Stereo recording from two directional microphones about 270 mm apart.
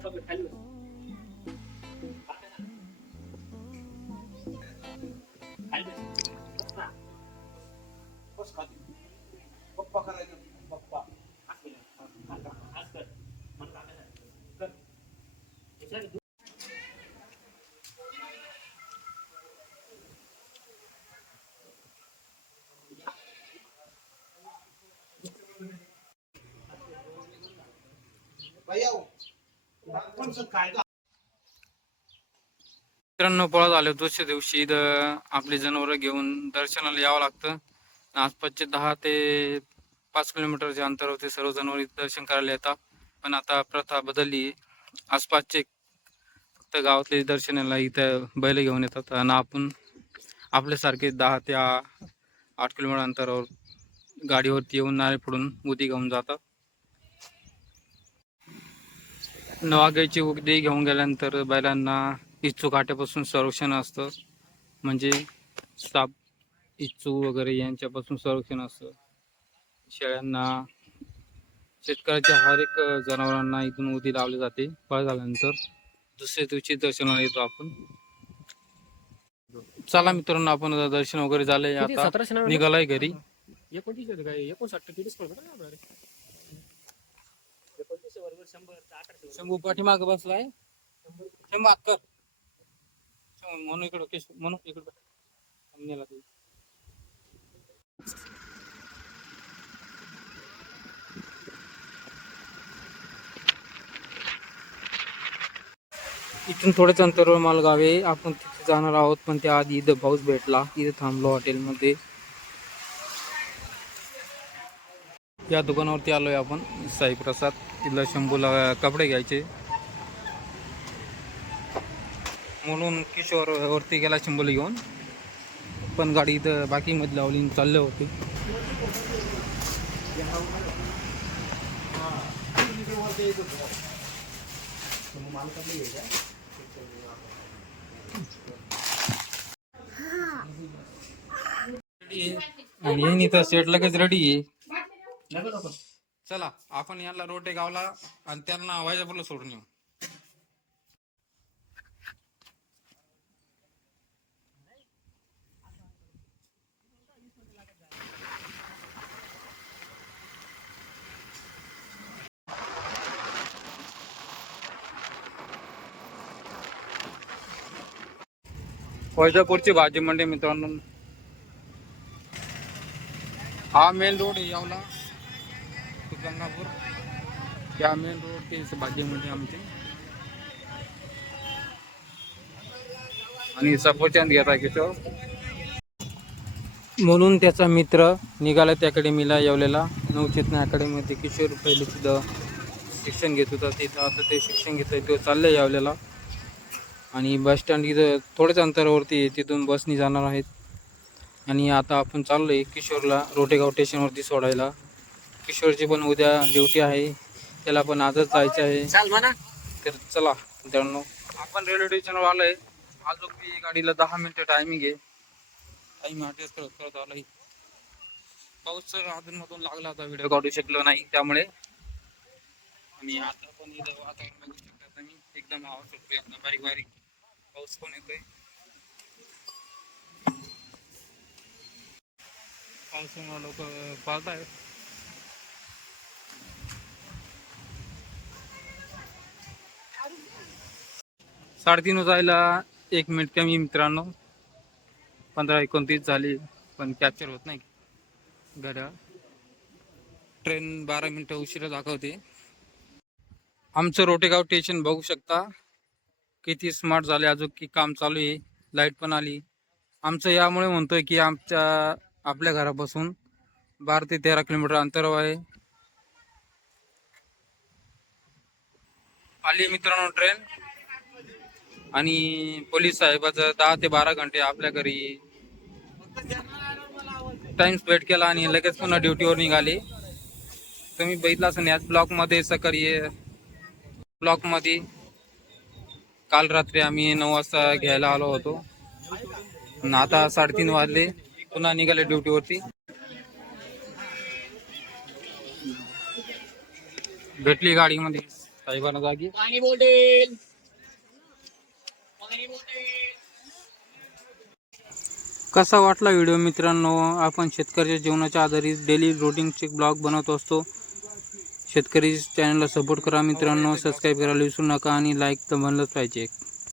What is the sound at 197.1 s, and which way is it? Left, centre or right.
Speech, centre.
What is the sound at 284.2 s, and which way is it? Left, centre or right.
Speech, centre.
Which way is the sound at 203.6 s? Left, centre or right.
Centre.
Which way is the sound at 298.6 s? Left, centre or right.
Right.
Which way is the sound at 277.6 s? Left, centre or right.
Centre.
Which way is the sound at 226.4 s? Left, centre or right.
Centre.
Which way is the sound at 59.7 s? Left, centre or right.
Centre.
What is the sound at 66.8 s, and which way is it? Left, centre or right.
Speech, centre.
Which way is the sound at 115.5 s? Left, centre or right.
Centre.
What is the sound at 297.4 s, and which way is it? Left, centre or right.
Speech, centre.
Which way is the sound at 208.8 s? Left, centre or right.
Centre.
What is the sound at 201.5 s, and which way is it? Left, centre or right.
Speech, centre.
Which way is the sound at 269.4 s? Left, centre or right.
Centre.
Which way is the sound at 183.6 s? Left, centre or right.
Centre.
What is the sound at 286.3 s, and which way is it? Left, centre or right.
Speech, centre.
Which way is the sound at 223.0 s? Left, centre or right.
Centre.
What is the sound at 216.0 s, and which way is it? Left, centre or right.
Speech, right.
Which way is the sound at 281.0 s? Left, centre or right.
Centre.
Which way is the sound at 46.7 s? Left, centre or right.
Centre.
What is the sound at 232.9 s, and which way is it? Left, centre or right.
Speech, centre.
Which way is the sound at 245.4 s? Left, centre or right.
Centre.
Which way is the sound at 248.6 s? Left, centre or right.
Centre.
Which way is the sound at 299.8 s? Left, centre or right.
Right.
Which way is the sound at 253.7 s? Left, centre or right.
Centre.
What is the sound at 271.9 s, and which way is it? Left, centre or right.
Speech, centre.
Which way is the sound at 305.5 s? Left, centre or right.
Centre.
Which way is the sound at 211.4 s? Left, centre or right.
Centre.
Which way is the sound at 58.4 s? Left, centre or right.
Right.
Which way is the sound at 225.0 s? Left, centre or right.
Centre.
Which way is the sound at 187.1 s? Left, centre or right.
Centre.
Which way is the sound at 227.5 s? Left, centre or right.
Centre.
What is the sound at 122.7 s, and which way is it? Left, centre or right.
Speech, centre.